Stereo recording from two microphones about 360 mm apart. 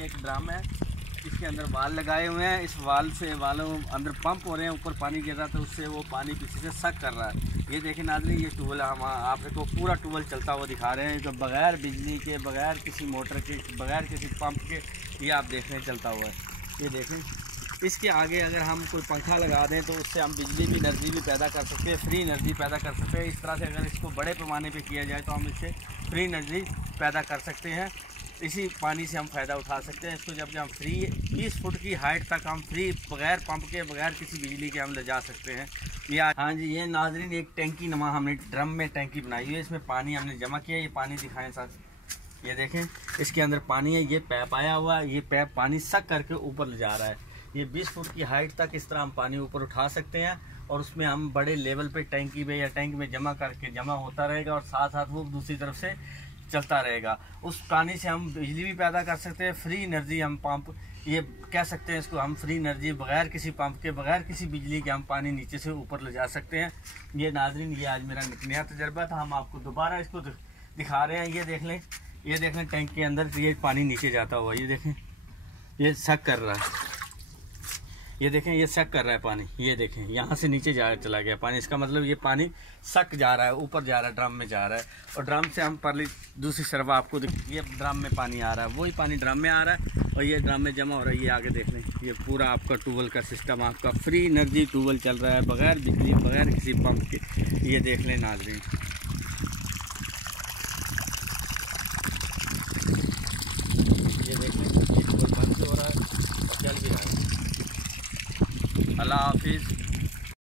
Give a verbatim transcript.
एक ड्रम है, इसके अंदर वाल लगाए हुए हैं। इस वाल से वालों अंदर पंप हो रहे हैं, ऊपर पानी गिर रहा है तो उससे वो पानी पीछे से सक कर रहा है। ये देखें नाज़रीन, ये ट्यूबवेल हम आपको पूरा ट्यूबवेल चलता हुआ दिखा रहे हैं, जो बग़ैर बिजली के, बग़ैर किसी मोटर के, बग़ैर किसी पंप के, ये आप देख रहे हैं चलता हुआ है। ये देखें, इसके आगे अगर हम कोई पंखा लगा दें तो उससे हम बिजली भी, एनर्जी भी पैदा कर सकते हैं, फ्री एनर्जी पैदा कर सकते हैं। इस तरह से अगर इसको बड़े पैमाने पे किया जाए तो हम इससे फ्री एनर्जी पैदा कर सकते हैं। इसी पानी से हम फ़ायदा उठा सकते हैं। इसको जब जब हम फ्री बीस फुट की हाइट तक हम फ्री बग़ैर पंप के, बग़ैर किसी बिजली के हम ले जा सकते हैं। या हाँ जी, ये नाज़रीन एक टैंकी नमा हमने ड्रम में टैंकी बनाई हुई है, इसमें पानी हमने जमा किया। ये पानी दिखाएं साथ, ये देखें, इसके अंदर पानी है, ये पैप आया हुआ है, ये पैप पानी सक करके ऊपर ले जा रहा है। ये बीस फुट की हाइट तक इस तरह हम पानी ऊपर उठा सकते हैं और उसमें हम बड़े लेवल पे टैंकी में या टैंक में जमा करके जमा होता रहेगा और साथ साथ वो दूसरी तरफ से चलता रहेगा। उस पानी से हम बिजली भी पैदा कर सकते हैं, फ्री एनर्जी हम पंप, ये कह सकते हैं इसको हम फ्री एनर्जी, बग़ैर किसी पंप के, बग़ैर किसी बिजली के हम पानी नीचे से ऊपर ले जा सकते हैं। ये नाज़रीन, ये आज मेरा नया तजर्बा था, हम आपको दोबारा इसको दिखा रहे हैं। ये देख लें, ये देख लें, टैंक के अंदर ये पानी नीचे जाता हुआ, ये देखें, ये सक कर रहा है, ये देखें, ये सक कर रहा है पानी, ये देखें, यहाँ से नीचे जा चला गया पानी। इसका मतलब ये पानी सक जा रहा है, ऊपर जा रहा है, ड्रम में जा रहा है। और ड्रम से हम परली दूसरी तरफ आपको ये ड्रम में पानी आ रहा है, वही पानी ड्रम में आ रहा है और ये ड्रम में जमा हो रहा है। ये आगे देख लें, ये पूरा आपका ट्यूबवेल का सिस्टम, आपका फ्री एनर्जी ट्यूबवेल चल रहा है, बग़ैर बिजली, बग़ैर किसी पंप के। ये देख लें नाज़रीन, ये देख लें, ये ट्यूबवेल बंद हो रहा है और चल भी रहा है। अल्लाह हाफिज़।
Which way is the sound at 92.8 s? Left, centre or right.
Right.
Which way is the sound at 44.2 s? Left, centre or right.
Centre.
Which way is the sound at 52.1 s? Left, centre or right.
Right.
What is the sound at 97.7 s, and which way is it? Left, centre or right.
Speech, right.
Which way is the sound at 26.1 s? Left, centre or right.
Centre.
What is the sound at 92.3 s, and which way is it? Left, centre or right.
Speech, right.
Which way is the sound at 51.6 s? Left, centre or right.
Centre.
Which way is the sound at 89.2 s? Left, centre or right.
Right.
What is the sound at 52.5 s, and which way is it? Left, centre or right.
Speech, centre.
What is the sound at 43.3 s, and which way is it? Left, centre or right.
Speech, centre.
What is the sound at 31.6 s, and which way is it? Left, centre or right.
Speech, centre.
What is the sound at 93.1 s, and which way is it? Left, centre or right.
Speech, right.